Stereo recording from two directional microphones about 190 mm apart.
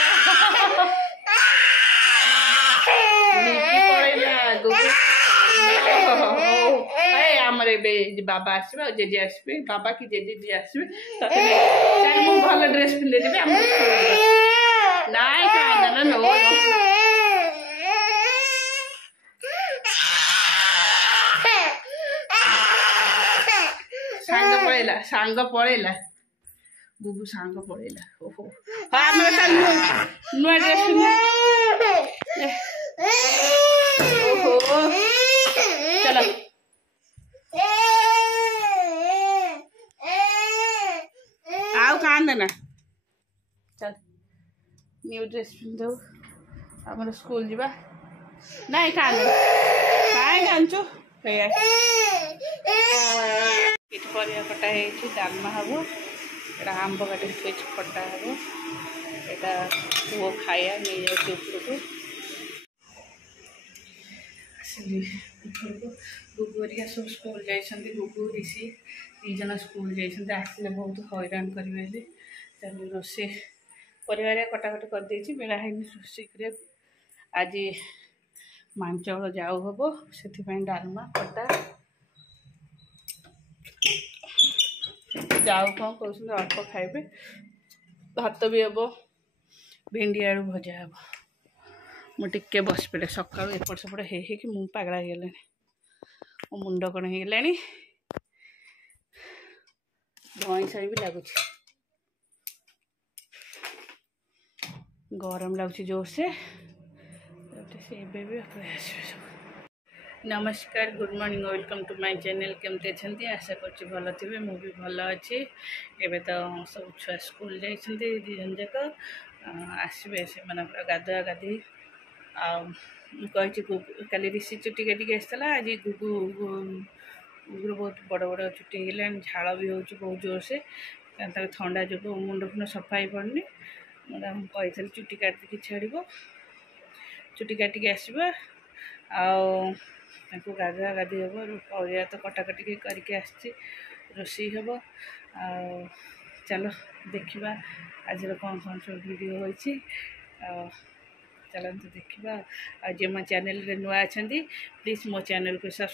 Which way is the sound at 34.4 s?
10° right (ahead or behind).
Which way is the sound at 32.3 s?
Centre (ahead or behind).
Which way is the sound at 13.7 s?
10° right (ahead or behind).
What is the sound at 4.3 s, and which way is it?
Baby cry, 10° left (ahead or behind).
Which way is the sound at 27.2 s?
5° left (ahead or behind).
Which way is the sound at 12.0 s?
15° left (ahead or behind).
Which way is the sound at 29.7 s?
15° left (ahead or behind).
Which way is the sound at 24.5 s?
10° left (ahead or behind).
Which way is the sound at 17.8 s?
10° right (ahead or behind).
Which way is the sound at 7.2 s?
5° left (ahead or behind).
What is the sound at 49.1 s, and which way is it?
Speech, 20° left (ahead or behind).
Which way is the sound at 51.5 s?
10° left (ahead or behind).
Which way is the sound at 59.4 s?
Centre (ahead or behind).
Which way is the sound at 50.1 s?
15° right (ahead or behind).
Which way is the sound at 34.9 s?
10° left (ahead or behind).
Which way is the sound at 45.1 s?
5° right (ahead or behind).